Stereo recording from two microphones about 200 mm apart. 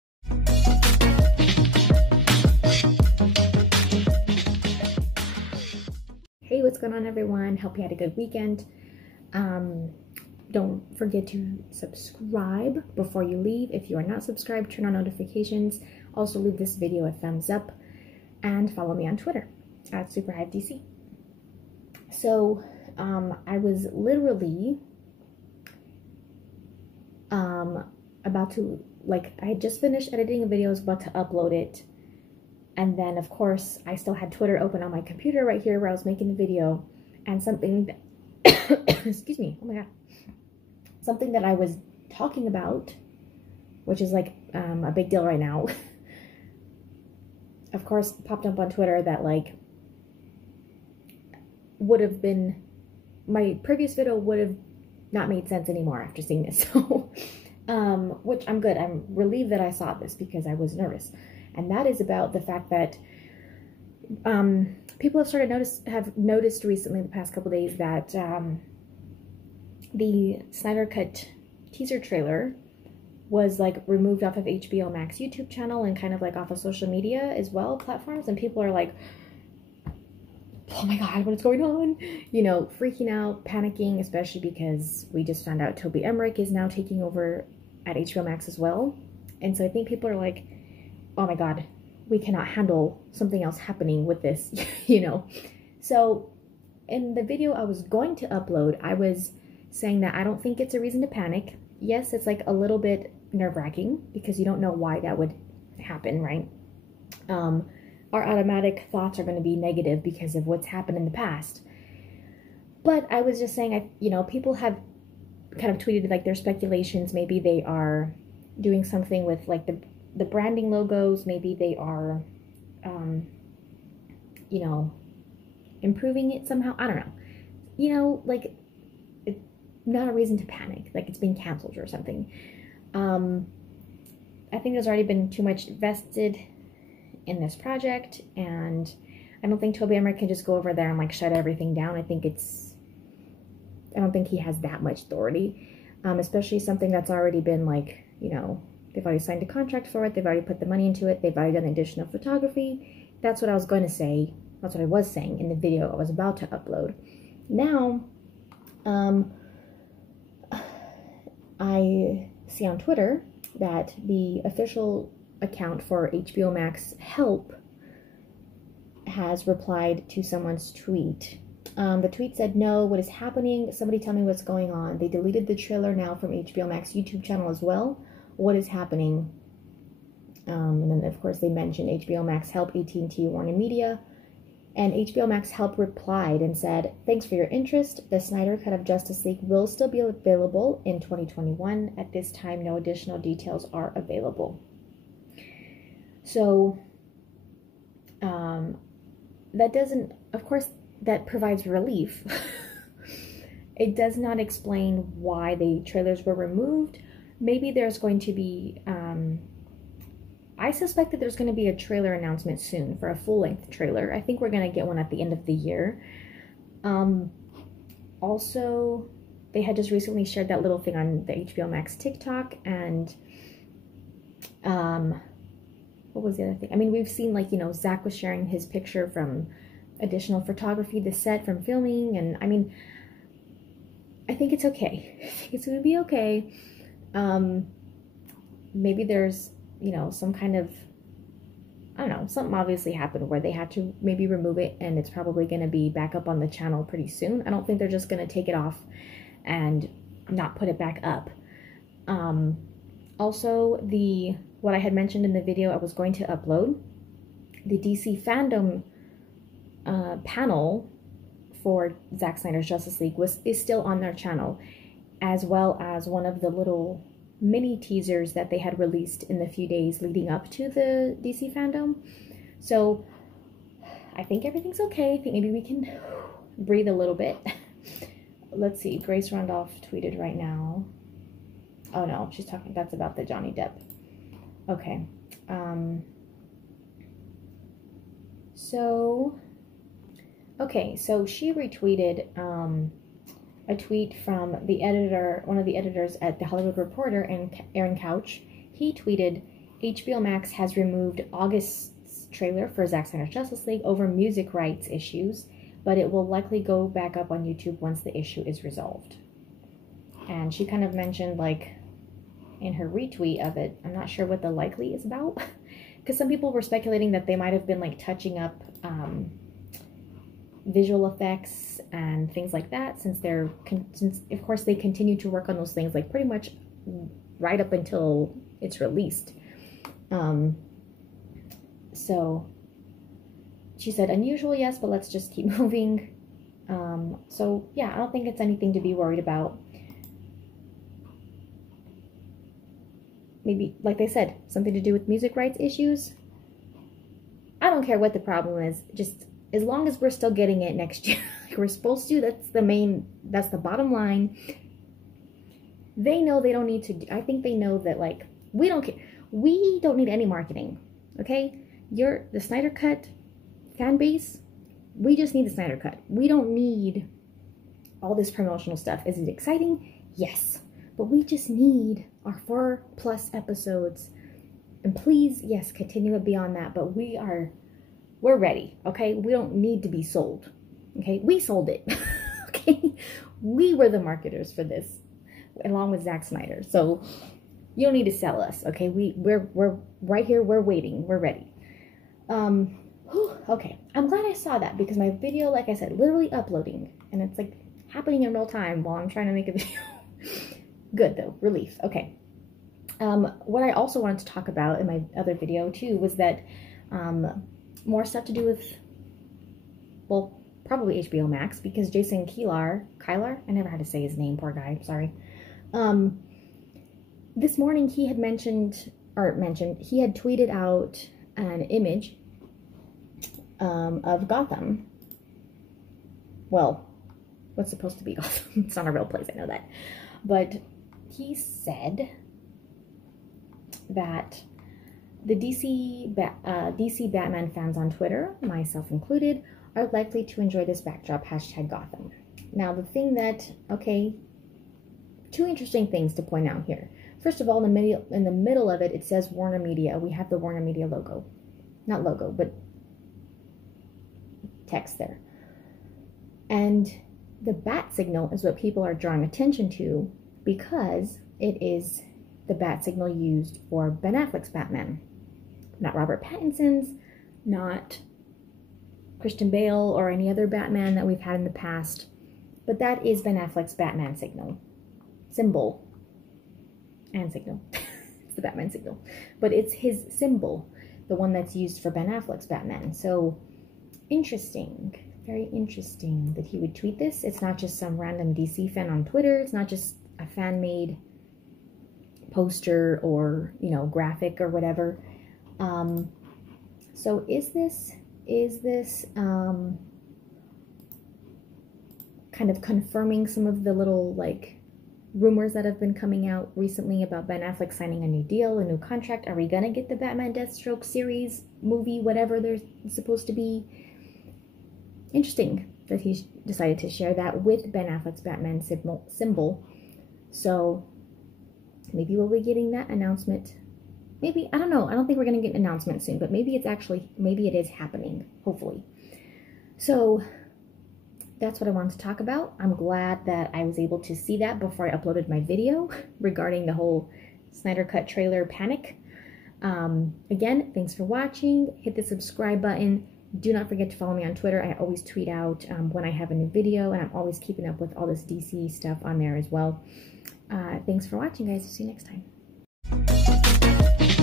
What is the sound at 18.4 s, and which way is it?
Speech, 5° left (ahead or behind).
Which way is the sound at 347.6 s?
5° left (ahead or behind).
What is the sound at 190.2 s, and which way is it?
A woman's voice, 15° left (ahead or behind).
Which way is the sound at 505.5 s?
5° left (ahead or behind).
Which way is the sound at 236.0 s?
15° left (ahead or behind).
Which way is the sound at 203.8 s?
5° left (ahead or behind).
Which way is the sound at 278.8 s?
10° left (ahead or behind).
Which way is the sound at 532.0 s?
5° left (ahead or behind).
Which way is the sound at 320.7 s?
10° left (ahead or behind).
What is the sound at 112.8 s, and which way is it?
A woman's voice, 15° left (ahead or behind).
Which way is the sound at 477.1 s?
5° left (ahead or behind).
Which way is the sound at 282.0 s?
10° left (ahead or behind).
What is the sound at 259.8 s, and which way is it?
A woman's voice, 5° left (ahead or behind).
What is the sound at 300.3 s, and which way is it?
Speech, 10° left (ahead or behind).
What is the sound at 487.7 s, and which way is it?
Speech, 5° left (ahead or behind).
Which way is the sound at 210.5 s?
5° left (ahead or behind).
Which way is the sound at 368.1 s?
Centre (ahead or behind).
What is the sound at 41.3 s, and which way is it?
A woman's voice, 15° left (ahead or behind).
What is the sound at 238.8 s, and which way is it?
A woman's voice, 5° left (ahead or behind).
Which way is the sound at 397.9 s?
10° left (ahead or behind).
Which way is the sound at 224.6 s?
10° left (ahead or behind).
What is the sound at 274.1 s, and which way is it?
A woman's voice, 5° left (ahead or behind).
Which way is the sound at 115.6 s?
Centre (ahead or behind).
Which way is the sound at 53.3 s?
10° left (ahead or behind).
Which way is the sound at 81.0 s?
5° left (ahead or behind).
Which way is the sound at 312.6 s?
10° left (ahead or behind).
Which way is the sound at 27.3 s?
15° left (ahead or behind).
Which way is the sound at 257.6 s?
Centre (ahead or behind).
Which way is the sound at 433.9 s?
10° left (ahead or behind).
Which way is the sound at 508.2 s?
5° left (ahead or behind).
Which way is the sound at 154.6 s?
10° left (ahead or behind).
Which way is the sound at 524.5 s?
5° left (ahead or behind).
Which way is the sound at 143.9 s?
15° left (ahead or behind).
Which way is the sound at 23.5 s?
15° left (ahead or behind).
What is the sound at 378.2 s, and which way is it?
Speech, 5° left (ahead or behind).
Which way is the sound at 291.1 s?
10° left (ahead or behind).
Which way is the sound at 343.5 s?
5° left (ahead or behind).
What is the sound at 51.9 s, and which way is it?
A woman's voice, 5° left (ahead or behind).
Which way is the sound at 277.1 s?
5° left (ahead or behind).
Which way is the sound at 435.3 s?
10° left (ahead or behind).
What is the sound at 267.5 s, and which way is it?
A woman's voice, 5° left (ahead or behind).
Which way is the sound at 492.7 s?
5° left (ahead or behind).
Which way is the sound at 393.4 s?
15° left (ahead or behind).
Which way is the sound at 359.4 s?
5° left (ahead or behind).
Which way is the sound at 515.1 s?
5° left (ahead or behind).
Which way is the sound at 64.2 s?
5° left (ahead or behind).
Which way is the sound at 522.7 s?
5° left (ahead or behind).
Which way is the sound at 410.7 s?
10° left (ahead or behind).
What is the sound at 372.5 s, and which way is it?
A woman's voice, 5° left (ahead or behind).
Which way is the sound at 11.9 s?
5° left (ahead or behind).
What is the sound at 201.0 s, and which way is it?
A woman's voice, centre (ahead or behind).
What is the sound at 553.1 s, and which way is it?
Music, centre (ahead or behind).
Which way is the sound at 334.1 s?
10° left (ahead or behind).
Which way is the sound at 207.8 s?
Centre (ahead or behind).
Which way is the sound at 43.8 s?
10° left (ahead or behind).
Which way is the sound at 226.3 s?
10° left (ahead or behind).